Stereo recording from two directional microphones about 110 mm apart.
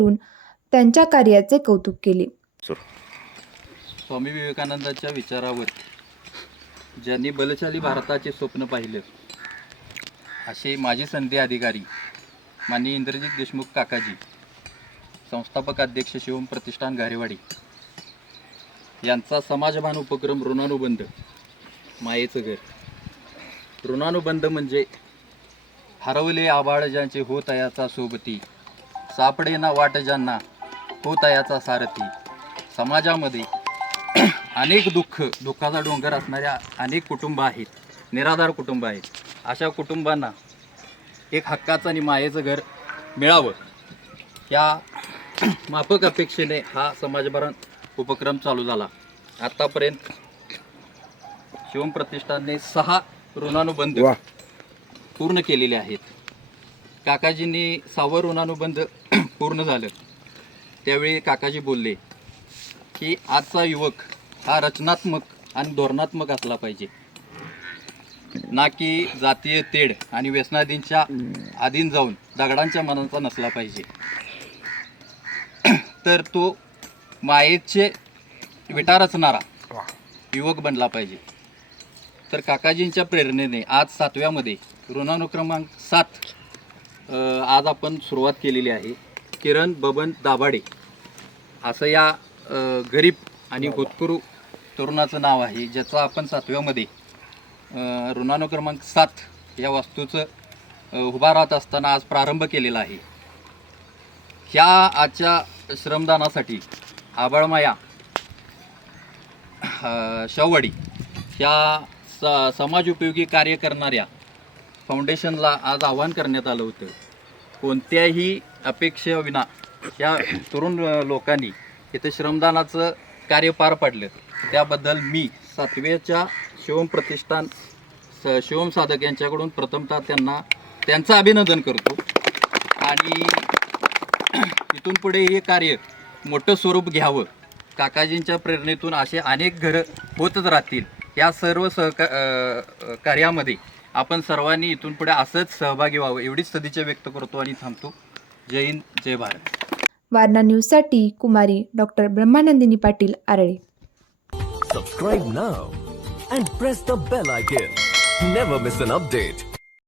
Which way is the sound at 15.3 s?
25° left (ahead or behind).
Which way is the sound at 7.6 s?
50° left (ahead or behind).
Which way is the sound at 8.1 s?
35° left (ahead or behind).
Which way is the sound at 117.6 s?
20° left (ahead or behind).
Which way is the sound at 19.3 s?
45° left (ahead or behind).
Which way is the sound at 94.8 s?
25° left (ahead or behind).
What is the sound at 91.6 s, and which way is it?
Speech, 15° left (ahead or behind).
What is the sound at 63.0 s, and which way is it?
Speech, 35° left (ahead or behind).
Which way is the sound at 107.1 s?
25° left (ahead or behind).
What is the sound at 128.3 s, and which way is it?
Speech, 35° left (ahead or behind).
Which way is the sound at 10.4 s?
30° left (ahead or behind).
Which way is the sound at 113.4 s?
55° left (ahead or behind).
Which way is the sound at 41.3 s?
30° left (ahead or behind).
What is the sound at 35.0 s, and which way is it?
Speech, 25° left (ahead or behind).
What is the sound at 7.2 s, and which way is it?
Speech, 35° left (ahead or behind).